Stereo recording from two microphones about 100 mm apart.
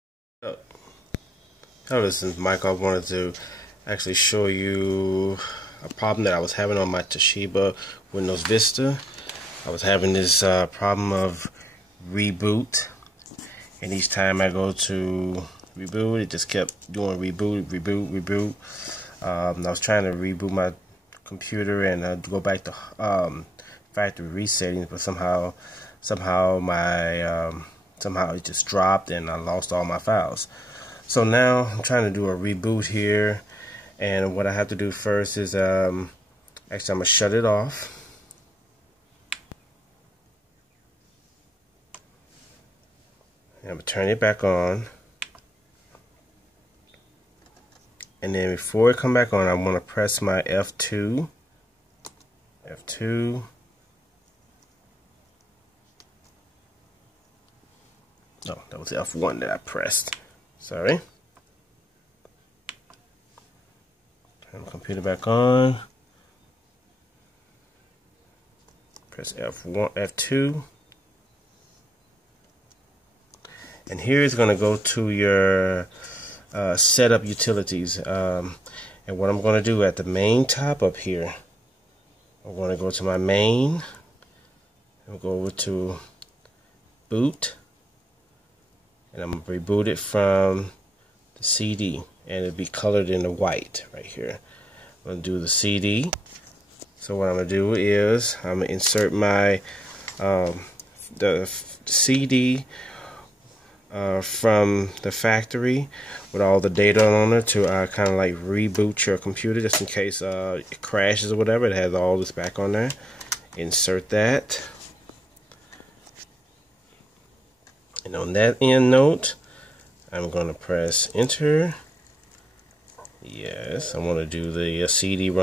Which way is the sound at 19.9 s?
20° left (ahead or behind).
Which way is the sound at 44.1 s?
15° left (ahead or behind).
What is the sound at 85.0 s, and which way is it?
Speech, 15° left (ahead or behind).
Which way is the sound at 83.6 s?
10° left (ahead or behind).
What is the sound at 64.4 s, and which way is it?
Speech, 40° left (ahead or behind).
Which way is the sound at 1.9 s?
25° left (ahead or behind).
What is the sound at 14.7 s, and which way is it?
Speech, centre (ahead or behind).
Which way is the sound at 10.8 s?
20° left (ahead or behind).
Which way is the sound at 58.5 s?
25° left (ahead or behind).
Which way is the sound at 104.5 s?
5° left (ahead or behind).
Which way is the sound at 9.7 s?
45° left (ahead or behind).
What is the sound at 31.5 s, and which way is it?
Speech, 15° left (ahead or behind).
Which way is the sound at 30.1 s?
30° left (ahead or behind).